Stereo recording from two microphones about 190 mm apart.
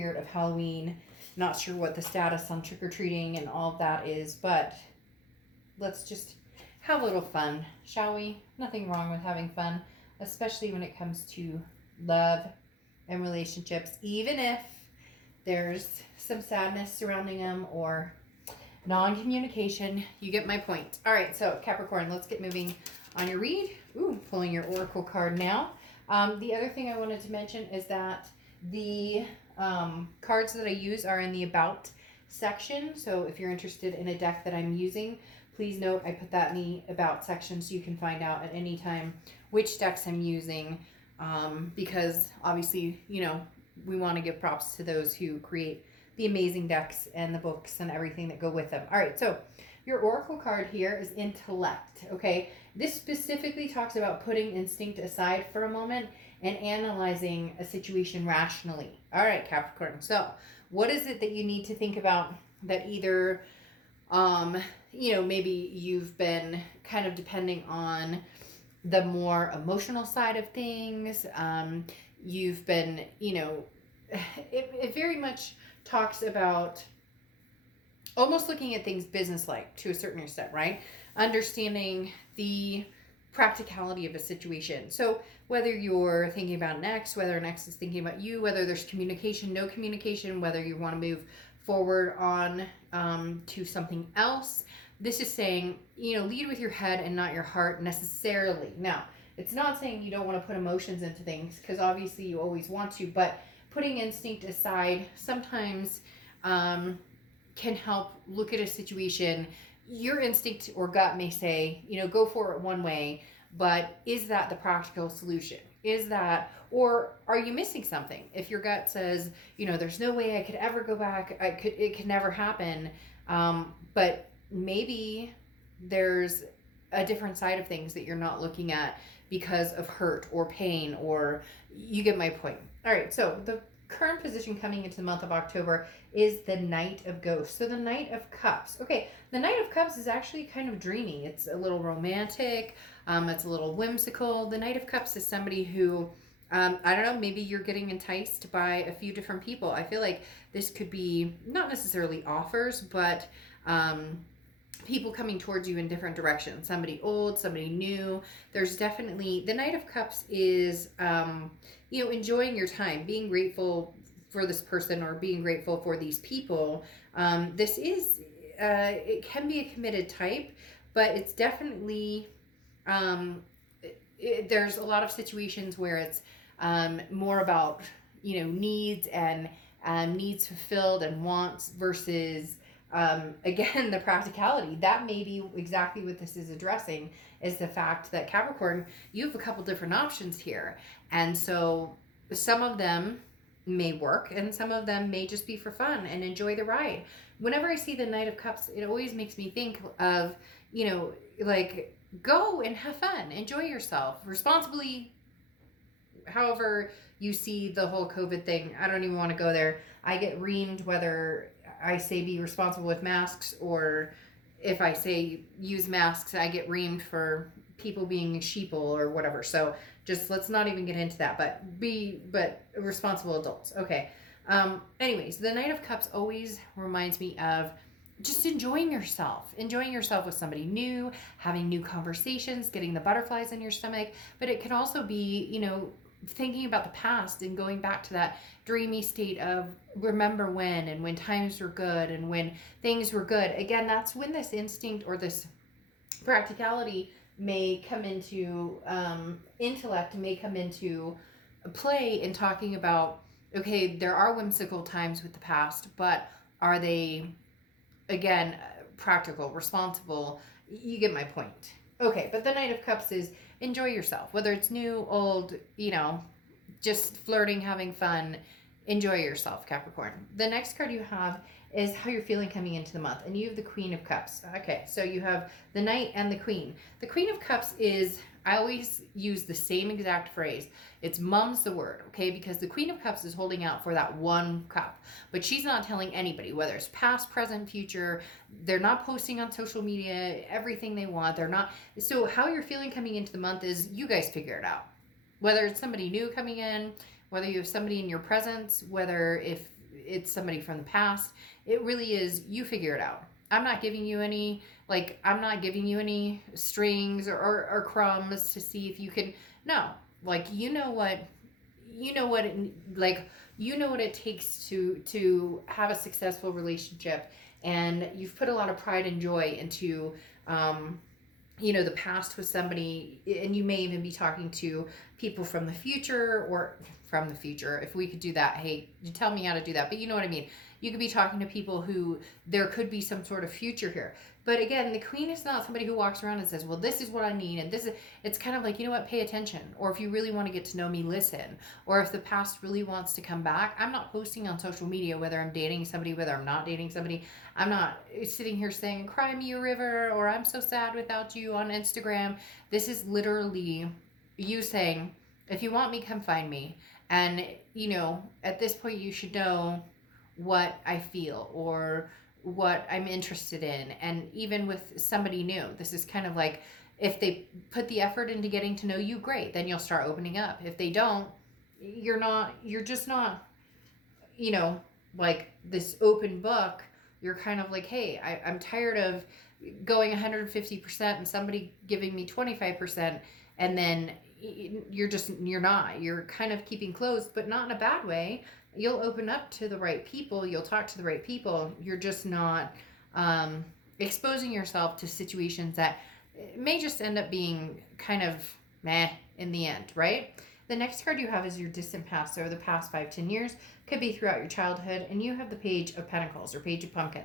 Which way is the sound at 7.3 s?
40° left (ahead or behind).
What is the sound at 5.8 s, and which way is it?
Speech, 35° left (ahead or behind).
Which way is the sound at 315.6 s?
45° left (ahead or behind).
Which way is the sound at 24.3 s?
50° left (ahead or behind).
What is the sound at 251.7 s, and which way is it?
A woman's voice, 50° left (ahead or behind).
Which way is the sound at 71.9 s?
45° left (ahead or behind).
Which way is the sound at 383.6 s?
55° left (ahead or behind).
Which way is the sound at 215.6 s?
55° left (ahead or behind).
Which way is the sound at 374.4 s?
45° left (ahead or behind).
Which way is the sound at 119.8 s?
45° left (ahead or behind).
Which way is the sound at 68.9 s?
40° left (ahead or behind).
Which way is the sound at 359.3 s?
55° left (ahead or behind).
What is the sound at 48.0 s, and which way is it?
Speech, 40° left (ahead or behind).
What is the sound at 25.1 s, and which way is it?
A woman's voice, 35° left (ahead or behind).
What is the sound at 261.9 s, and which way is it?
A woman's voice, 35° left (ahead or behind).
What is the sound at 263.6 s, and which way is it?
A woman's voice, 50° left (ahead or behind).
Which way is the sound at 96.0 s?
50° left (ahead or behind).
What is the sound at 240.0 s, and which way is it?
A woman's voice, 50° left (ahead or behind).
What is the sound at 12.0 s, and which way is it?
Speech, 30° left (ahead or behind).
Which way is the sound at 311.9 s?
50° left (ahead or behind).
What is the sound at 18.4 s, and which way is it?
Speech, 25° left (ahead or behind).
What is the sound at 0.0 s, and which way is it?
Speech, 35° left (ahead or behind).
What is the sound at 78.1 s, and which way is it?
A woman's voice, 45° left (ahead or behind).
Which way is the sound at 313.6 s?
50° left (ahead or behind).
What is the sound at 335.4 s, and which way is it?
Speech, 50° left (ahead or behind).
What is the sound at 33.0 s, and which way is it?
A woman's voice, 45° left (ahead or behind).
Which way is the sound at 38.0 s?
50° left (ahead or behind).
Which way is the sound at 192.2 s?
50° left (ahead or behind).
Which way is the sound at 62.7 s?
50° left (ahead or behind).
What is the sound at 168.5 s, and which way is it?
A woman's voice, 55° left (ahead or behind).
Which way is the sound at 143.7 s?
50° left (ahead or behind).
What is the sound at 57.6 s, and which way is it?
Speech, 40° left (ahead or behind).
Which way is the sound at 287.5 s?
50° left (ahead or behind).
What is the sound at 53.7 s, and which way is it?
Speech, 40° left (ahead or behind).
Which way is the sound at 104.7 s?
50° left (ahead or behind).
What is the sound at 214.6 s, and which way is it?
A woman's voice, 55° left (ahead or behind).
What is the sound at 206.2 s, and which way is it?
Speech, 50° left (ahead or behind).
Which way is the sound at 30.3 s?
45° left (ahead or behind).